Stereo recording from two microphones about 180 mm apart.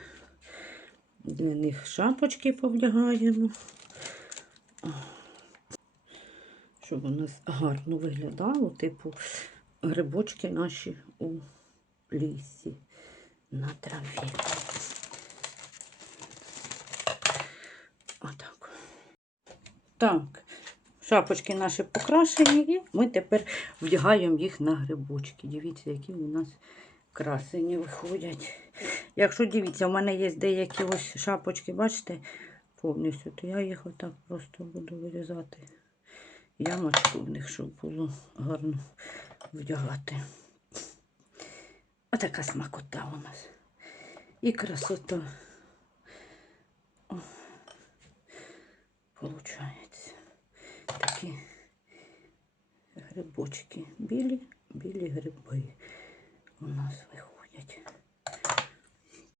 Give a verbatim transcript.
Для них шапочки повдягаємо, щоб у нас гарно виглядало, типу грибочки наші у лісі на траві. Отак. Так, шапочки наші покрашені і ми тепер вдягаємо їх на грибочки. Дивіться, які у нас красені виходять. Якщо, дивіться, у мене є деякі ось шапочки, бачите, повністю, то я їх отак просто буду вирізати. Ямочку в них, щоб було гарно вдягати. Отака смакота у нас. І красота. О, получається. Такі грибочки. Білі, білі гриби у нас виходять.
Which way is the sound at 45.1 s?
10° left (ahead or behind).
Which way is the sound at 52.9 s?
15° left (ahead or behind).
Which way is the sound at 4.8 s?
10° right (ahead or behind).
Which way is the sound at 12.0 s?
15° right (ahead or behind).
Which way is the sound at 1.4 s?
35° right (ahead or behind).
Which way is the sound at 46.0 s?
Centre (ahead or behind).